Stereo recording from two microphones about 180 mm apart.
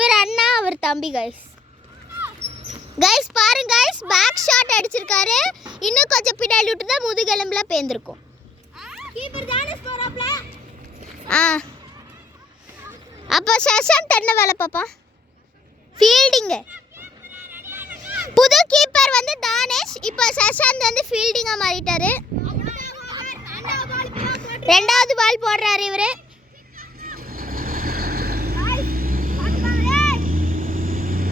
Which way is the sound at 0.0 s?
Centre (ahead or behind).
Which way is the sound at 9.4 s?
30° left (ahead or behind).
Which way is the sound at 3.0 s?
Centre (ahead or behind).